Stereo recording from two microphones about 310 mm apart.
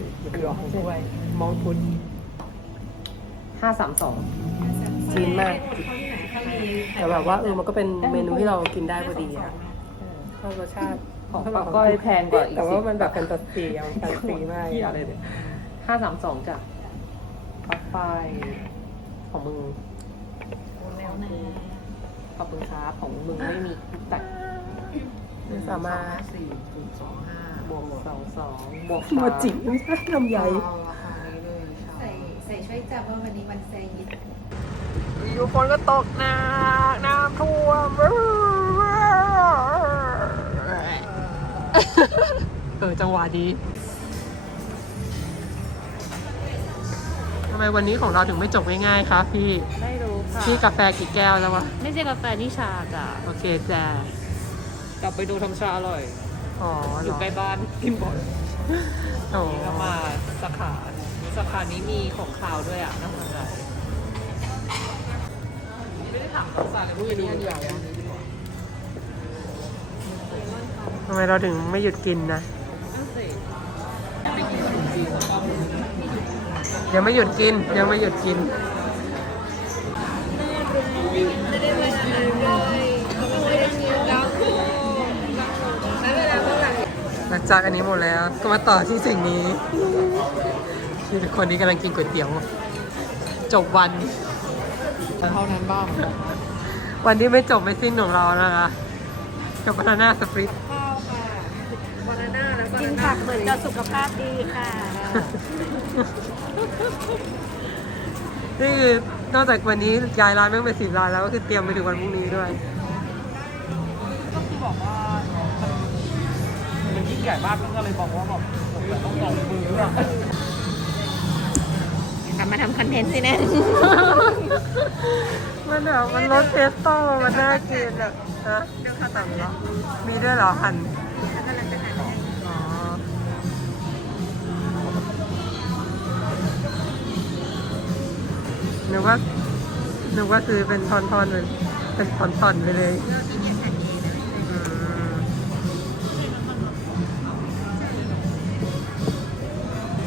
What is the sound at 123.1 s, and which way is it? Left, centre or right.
Speech, centre.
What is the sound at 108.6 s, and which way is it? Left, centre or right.
Speech, centre.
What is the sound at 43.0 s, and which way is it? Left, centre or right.
Speech, centre.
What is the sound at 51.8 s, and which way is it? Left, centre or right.
Speech, centre.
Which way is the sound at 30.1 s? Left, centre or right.
Centre.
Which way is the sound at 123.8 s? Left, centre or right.
Centre.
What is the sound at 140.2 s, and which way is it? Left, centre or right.
Speech, centre.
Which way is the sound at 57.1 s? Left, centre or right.
Centre.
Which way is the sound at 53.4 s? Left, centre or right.
Centre.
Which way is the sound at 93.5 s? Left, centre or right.
Centre.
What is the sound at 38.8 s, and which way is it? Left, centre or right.
Cat, centre.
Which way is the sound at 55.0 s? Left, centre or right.
Centre.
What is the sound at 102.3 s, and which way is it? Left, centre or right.
Music, left.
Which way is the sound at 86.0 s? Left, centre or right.
Left.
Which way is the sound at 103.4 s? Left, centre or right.
Centre.